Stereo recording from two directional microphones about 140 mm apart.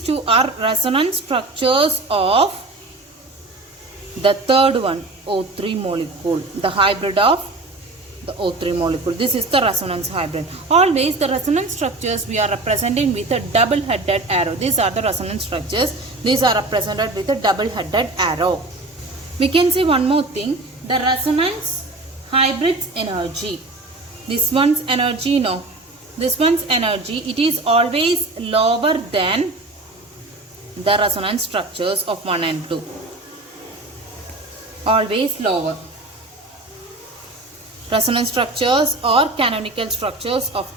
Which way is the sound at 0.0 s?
45° right (ahead or behind).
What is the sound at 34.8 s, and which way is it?
Speech, 40° right (ahead or behind).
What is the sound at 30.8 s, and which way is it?
Speech, 40° right (ahead or behind).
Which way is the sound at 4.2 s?
40° right (ahead or behind).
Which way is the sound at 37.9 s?
40° right (ahead or behind).